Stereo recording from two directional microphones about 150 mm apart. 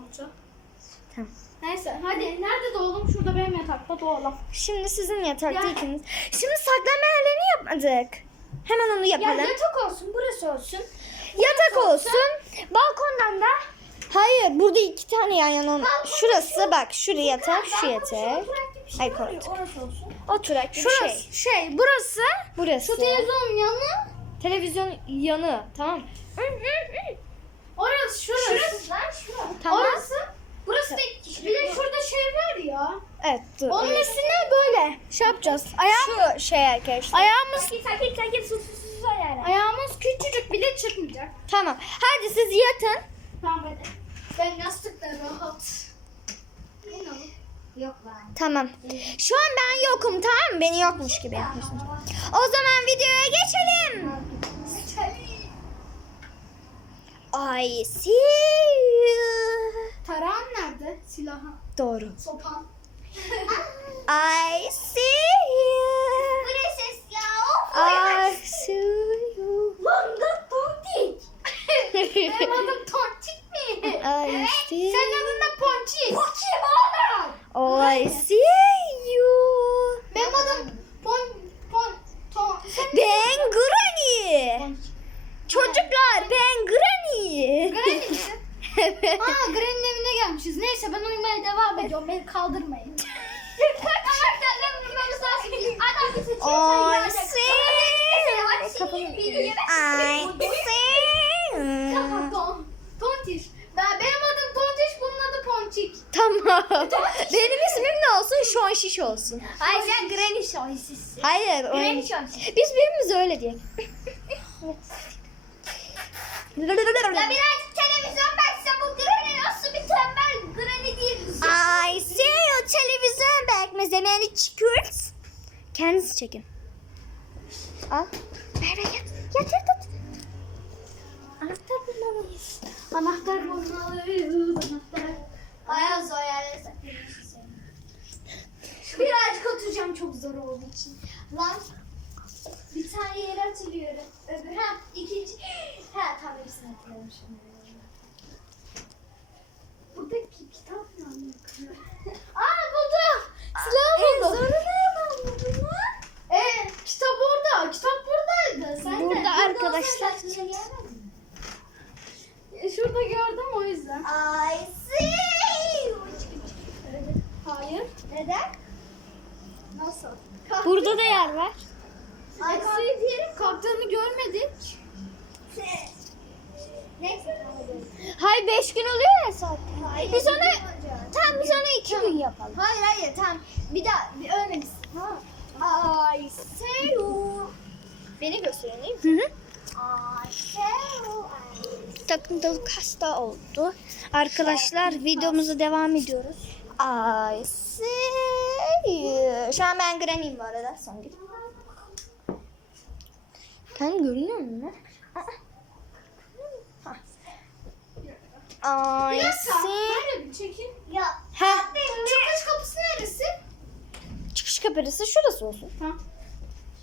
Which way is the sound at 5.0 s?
5° right (ahead or behind).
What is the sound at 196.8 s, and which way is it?
A child's voice, 5° right (ahead or behind).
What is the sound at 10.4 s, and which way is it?
A child's voice, 30° right (ahead or behind).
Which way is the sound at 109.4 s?
10° right (ahead or behind).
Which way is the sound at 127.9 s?
15° left (ahead or behind).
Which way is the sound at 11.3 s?
15° right (ahead or behind).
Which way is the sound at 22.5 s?
5° left (ahead or behind).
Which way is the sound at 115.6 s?
Centre (ahead or behind).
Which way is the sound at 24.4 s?
5° left (ahead or behind).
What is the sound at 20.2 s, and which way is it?
A woman's voice, 15° right (ahead or behind).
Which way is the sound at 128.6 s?
15° left (ahead or behind).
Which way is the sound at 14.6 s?
40° right (ahead or behind).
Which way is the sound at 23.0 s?
30° left (ahead or behind).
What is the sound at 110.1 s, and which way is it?
A woman's voice, 5° right (ahead or behind).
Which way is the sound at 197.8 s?
Centre (ahead or behind).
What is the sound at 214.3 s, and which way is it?
Speech, 5° left (ahead or behind).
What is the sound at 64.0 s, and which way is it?
Child singing, 5° right (ahead or behind).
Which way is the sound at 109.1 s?
30° right (ahead or behind).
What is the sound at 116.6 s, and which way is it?
A woman's voice, 5° left (ahead or behind).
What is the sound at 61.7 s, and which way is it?
A woman's voice, centre (ahead or behind).